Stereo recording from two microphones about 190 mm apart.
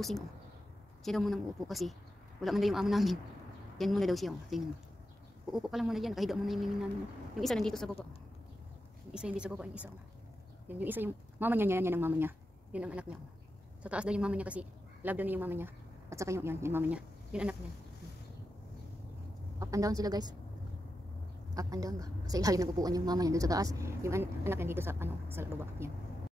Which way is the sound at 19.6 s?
15° right (ahead or behind).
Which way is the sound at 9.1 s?
5° right (ahead or behind).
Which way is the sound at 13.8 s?
5° right (ahead or behind).